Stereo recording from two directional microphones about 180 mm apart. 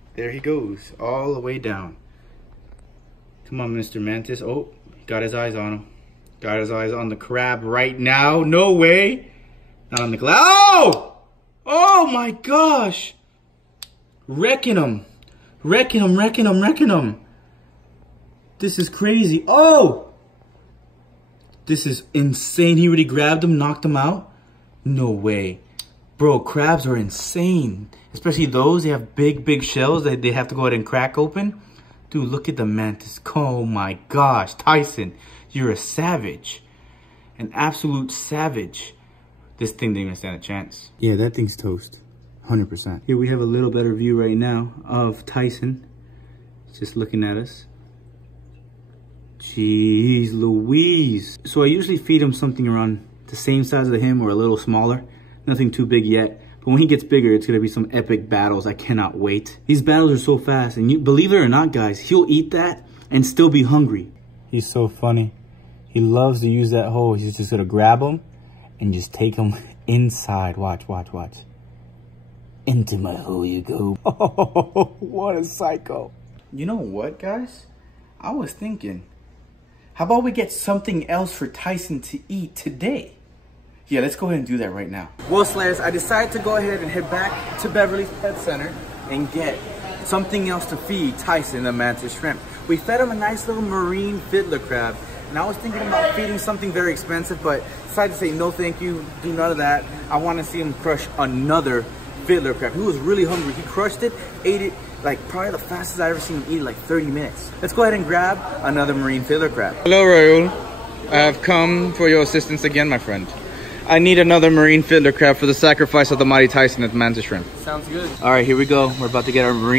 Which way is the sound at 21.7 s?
25° left (ahead or behind).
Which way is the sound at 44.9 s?
55° left (ahead or behind).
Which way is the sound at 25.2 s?
10° left (ahead or behind).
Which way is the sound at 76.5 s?
Centre (ahead or behind).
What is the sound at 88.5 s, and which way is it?
Speech, 15° left (ahead or behind).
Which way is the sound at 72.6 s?
15° left (ahead or behind).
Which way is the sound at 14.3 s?
10° left (ahead or behind).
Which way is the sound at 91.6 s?
5° left (ahead or behind).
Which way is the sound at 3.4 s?
10° left (ahead or behind).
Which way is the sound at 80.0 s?
Centre (ahead or behind).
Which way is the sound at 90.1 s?
Centre (ahead or behind).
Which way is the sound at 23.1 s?
5° left (ahead or behind).